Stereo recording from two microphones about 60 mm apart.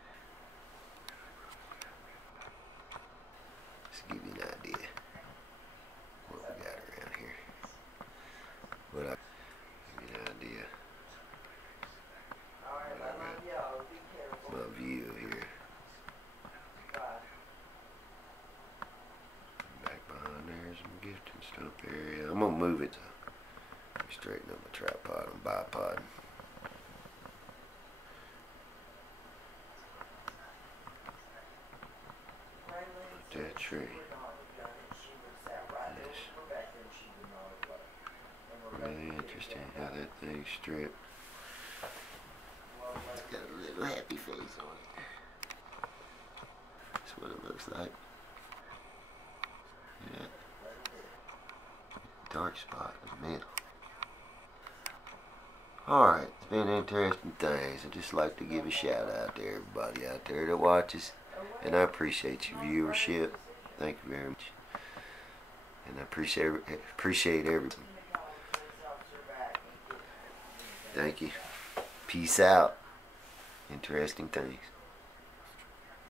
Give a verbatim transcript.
Just to give you an idea what we got around here. But I give you an idea what I got. My view here. Back behind there is some gifting stump area. I'm gonna move it to straighten up my tripod and bipod. That tree. That's really interesting how that thing's stripped. It's got a little happy face on it. That's what it looks like. Yeah. Dark spot in the middle. Alright, it's been interesting things. I'd just like to give a shout out to everybody out there that watches. And I appreciate your viewership. Thank you very much. And I appreciate appreciate everything. Thank you. Peace out. Interesting things.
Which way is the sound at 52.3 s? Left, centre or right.
Centre.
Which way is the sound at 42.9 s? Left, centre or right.
Centre.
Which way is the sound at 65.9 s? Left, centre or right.
Centre.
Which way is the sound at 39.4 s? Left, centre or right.
Centre.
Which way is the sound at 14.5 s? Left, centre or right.
Centre.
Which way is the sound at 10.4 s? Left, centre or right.
Centre.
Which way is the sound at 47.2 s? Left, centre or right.
Centre.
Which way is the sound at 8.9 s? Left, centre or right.
Centre.